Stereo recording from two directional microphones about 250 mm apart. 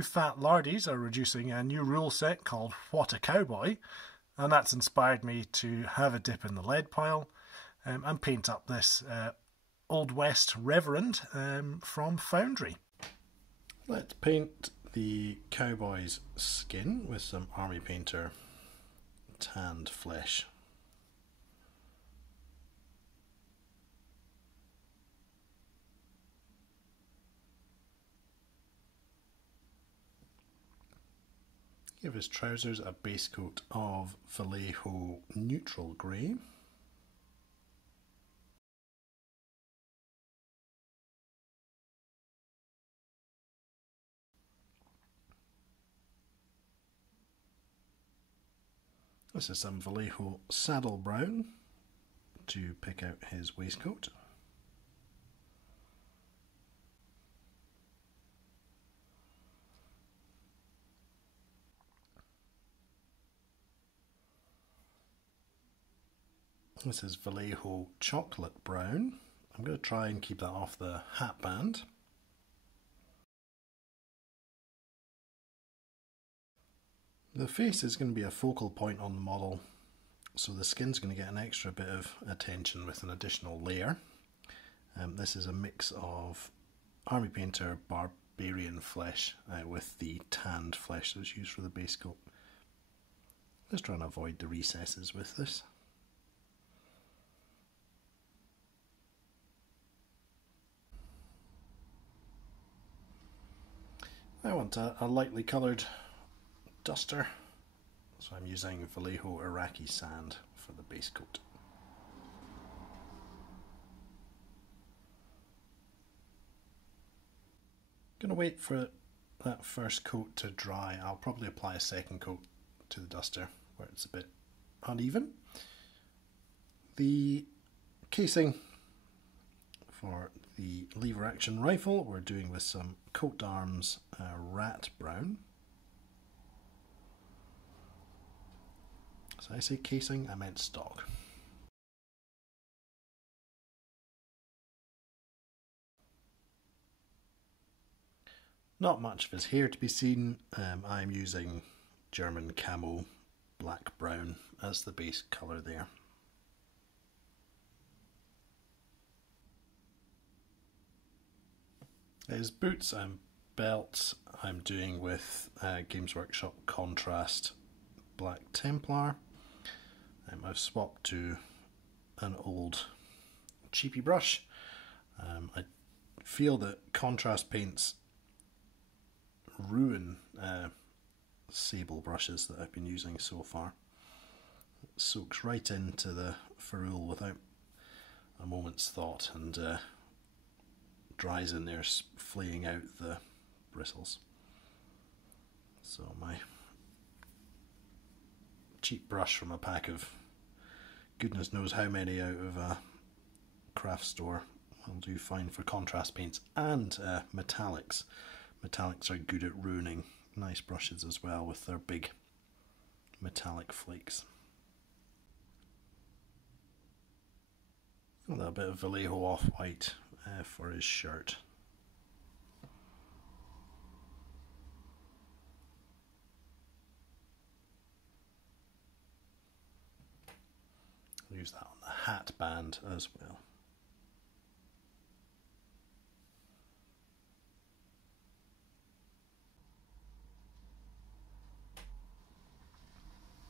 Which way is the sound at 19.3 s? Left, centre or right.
Right.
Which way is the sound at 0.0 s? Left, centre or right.
Centre.